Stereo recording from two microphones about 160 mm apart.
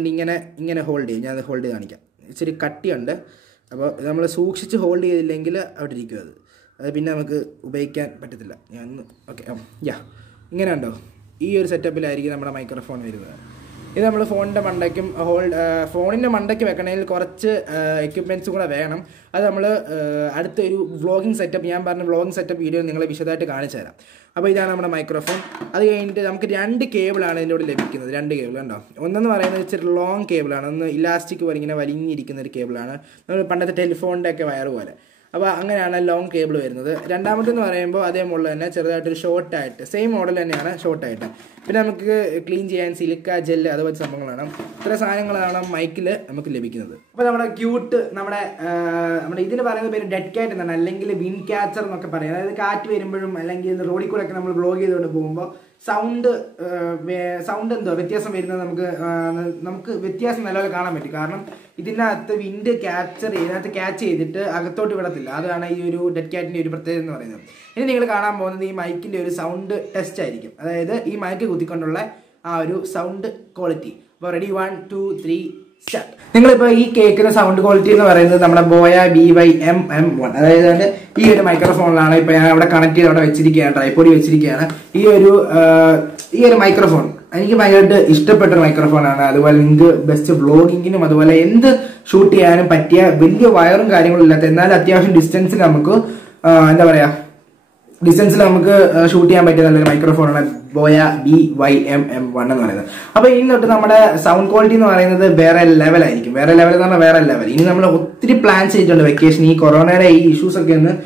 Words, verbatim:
ഇങ്ങനെ ഇങ്ങനെ ഹോൾഡ് ചെയ്യും. ഞാനത് ഹോൾഡ് ചെയ്ത് കാണിക്കാം. ഇച്ചിരി കട്ടിയുണ്ട്. അപ്പോൾ നമ്മൾ സൂക്ഷിച്ച് ഹോൾഡ് ചെയ്തില്ലെങ്കിൽ അവിടെ ഇരിക്കും അത് അത് പിന്നെ നമുക്ക് ഉപയോഗിക്കാൻ പറ്റത്തില്ല. ഞാൻ ഓക്കെ യാ ഇങ്ങനെ ഉണ്ടോ, ഈ ഒരു സെറ്റപ്പിലായിരിക്കും നമ്മുടെ മൈക്രോഫോൺ വരുന്നത്. ഇത് നമ്മൾ ഫോണിൻ്റെ മണ്ടയ്ക്കും ഹോൾഡ് ഫോണിൻ്റെ മണ്ടയ്ക്ക് വെക്കണമെങ്കിൽ കുറച്ച് എക്യുപ്മെൻറ്റ്സ് കൂടെ വേണം. അത് നമ്മൾ അടുത്തൊരു വ്ളോഗിങ് സെറ്റപ്പ്, ഞാൻ പറഞ്ഞ വ്ളോഗിങ് സെറ്റപ്പ് വീഡിയോ നിങ്ങളെ വിശദമായിട്ട് കാണിച്ചു തരാം. അപ്പോൾ ഇതാണ് നമ്മുടെ മൈക്രോഫോൺ. അത് കഴിഞ്ഞിട്ട് നമുക്ക് രണ്ട് കേബിളാണ് ഇതിൻ്റെ കൂടെ ലഭിക്കുന്നത്. രണ്ട് കേബിൾ ഉണ്ടോ. ഒന്നെന്ന് പറയുന്നത് ഇച്ചിരി ലോങ് കേബിളാണ്, ഒന്ന് ഇലാസ്റ്റിക് പോലെ ഇങ്ങനെ വലിഞ്ഞിരിക്കുന്ന ഒരു കേബിളാണ്, നമ്മൾ പണ്ടത്തെ ടെലിഫോണിൻ്റെ ഒക്കെ വയർ പോലെ. അപ്പോൾ അങ്ങനെയാണ് ലോങ് കേബിൾ വരുന്നത്. രണ്ടാമത്തെന്ന് പറയുമ്പോൾ അതേപോലെ തന്നെ ചെറുതായിട്ടൊരു ഷോർട്ടായിട്ട് സെയിം മോഡൽ തന്നെയാണ് ഷോർട്ടായിട്ട്. പിന്നെ നമുക്ക് ക്ലീൻ ചെയ്യാൻ സിലിക്ക ജെല്ല് അതുപോലെ സംഭവങ്ങളാണ്. ഇത്ര സാധനങ്ങളാണ് മൈക്കിൽ നമുക്ക് ലഭിക്കുന്നത്. അപ്പോൾ നമ്മുടെ ക്യൂട്ട് നമ്മുടെ നമ്മുടെ ഇതിന് പറയുന്ന പേര് ഡെഡ് ക്യാറ്റ് എന്നാണ്, അല്ലെങ്കിൽ വിൻ ക്യാച്ചർ എന്നൊക്കെ പറയും. അതായത് കാറ്റ് വരുമ്പോഴും അല്ലെങ്കിൽ റോഡിൽ കൂടെ ഒക്കെ നമ്മൾ വ്ളോഗ് ചെയ്തുകൊണ്ട് പോകുമ്പോൾ സൗണ്ട് സൗണ്ട് എന്തോ വ്യത്യാസം വരുന്നത് നമുക്ക് നമുക്ക് വ്യത്യാസം നല്ലപോലെ കാണാൻ പറ്റും. കാരണം ഇതിനകത്ത് വിൻഡ് ക്യാപ്ചർ ഇതിനകത്ത് ക്യാച്ച് ചെയ്തിട്ട് അകത്തോട്ട് വിടത്തില്ല. അതാണ് ഈ ഒരു ഡെഡ് ക്യാറ്റിൻ്റെ ഒരു പ്രത്യേകത എന്ന് പറയുന്നത്. ഇനി നിങ്ങൾ കാണാൻ പോകുന്നത് ഈ മൈക്കിൻ്റെ ഒരു സൗണ്ട് ടെസ്റ്റ് ആയിരിക്കും. അതായത് ഈ മൈക്ക് കുത്തിക്കൊണ്ടുള്ള ആ ഒരു സൗണ്ട് ക്വാളിറ്റി. അപ്പോൾ ready, one two three start. നിങ്ങളിപ്പോൾ ഈ കേൾക്കുന്ന സൗണ്ട് ക്വാളിറ്റി എന്ന് പറയുന്നത് നമ്മുടെ ബോയ B Y M M one, അതായത് ഈ ഒരു മൈക്രോഫോണിലാണ് ഇപ്പോൾ ഞാൻ അവിടെ കണക്ട് ചെയ്ത് അവിടെ വെച്ചിരിക്കുകയാണ്, ട്രൈപോഡിൽ വെച്ചിരിക്കുകയാണ്. ഈ ഒരു ഈ ഒരു മൈക്രോഫോൺ എനിക്ക് ഭയങ്കരമായിട്ട് ഇഷ്ടപ്പെട്ട ഒരു മൈക്രോഫോണാണ്. അതുപോലെ നിങ്ങൾക്ക് ബെസ്റ്റ് വ്ളോഗിങ്ങിനും അതുപോലെ എന്ത് ഷൂട്ട് ചെയ്യാനും പറ്റിയ വലിയ വയറും കാര്യങ്ങളും ഇല്ലാത്ത, എന്നാൽ അത്യാവശ്യം ഡിസ്റ്റൻസിൽ നമുക്ക് എന്താ പറയുക ഡിസ്റ്റൻസിൽ നമുക്ക് ഷൂട്ട് ചെയ്യാൻ പറ്റിയ നല്ലൊരു മൈക്രോഫോണാണ് ബോയ B Y M M one എന്ന് പറയുന്നത്. അപ്പൊ ഇനി തൊട്ട് നമ്മുടെ സൗണ്ട് ക്വാളിറ്റി എന്ന് പറയുന്നത് വേറെ ലെവലായിരിക്കും. വേറെ ലെവൽ എന്ന് പറഞ്ഞാൽ വേറെ ലെവൽ. ഇനി നമ്മൾ ഒത്തിരി പ്ലാൻ ചെയ്തിട്ടുണ്ട് വെക്കേഷൻ, ഈ കൊറോണയുടെ ഈ ഇഷ്യൂസ് ഒക്കെ ഒന്ന്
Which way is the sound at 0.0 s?
70° right (ahead or behind).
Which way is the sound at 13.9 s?
60° right (ahead or behind).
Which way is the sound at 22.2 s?
65° right (ahead or behind).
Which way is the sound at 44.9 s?
65° right (ahead or behind).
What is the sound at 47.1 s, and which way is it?
Speech, 5° left (ahead or behind).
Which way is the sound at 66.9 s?
Centre (ahead or behind).